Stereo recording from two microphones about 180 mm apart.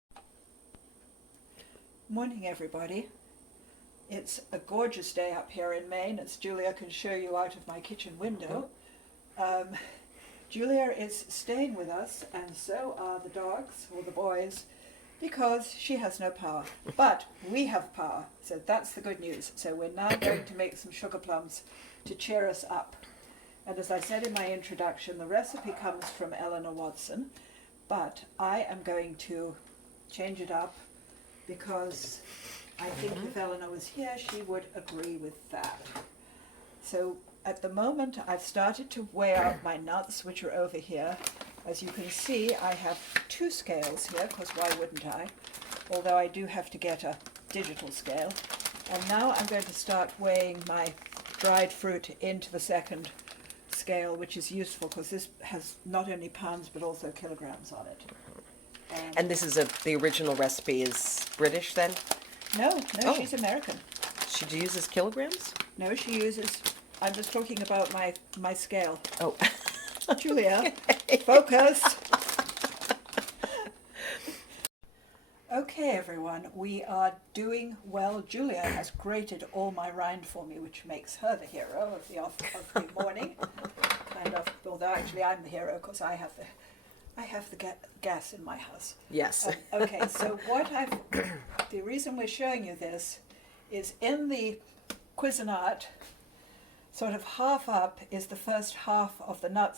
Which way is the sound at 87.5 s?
25° right (ahead or behind).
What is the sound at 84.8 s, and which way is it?
Speech, 25° right (ahead or behind).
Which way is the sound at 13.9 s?
55° right (ahead or behind).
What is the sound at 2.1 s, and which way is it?
Speech, 50° right (ahead or behind).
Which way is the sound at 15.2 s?
50° right (ahead or behind).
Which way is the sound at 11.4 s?
45° right (ahead or behind).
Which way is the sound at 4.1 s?
50° right (ahead or behind).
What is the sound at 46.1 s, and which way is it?
Speech, 45° right (ahead or behind).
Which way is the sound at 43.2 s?
60° right (ahead or behind).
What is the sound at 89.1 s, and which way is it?
Speech, 25° left (ahead or behind).